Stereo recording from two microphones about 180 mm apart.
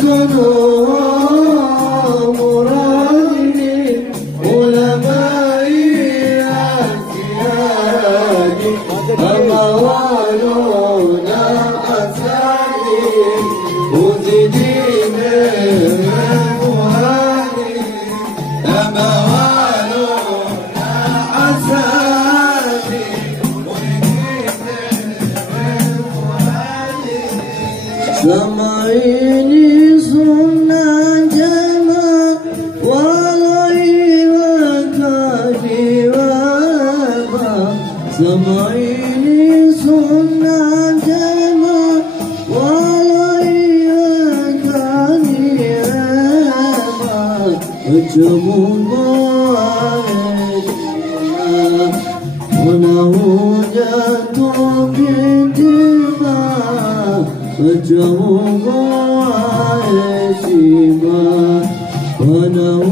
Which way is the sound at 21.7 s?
60° right (ahead or behind).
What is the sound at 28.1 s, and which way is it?
Music, 60° right (ahead or behind).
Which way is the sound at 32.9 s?
65° right (ahead or behind).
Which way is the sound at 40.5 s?
60° right (ahead or behind).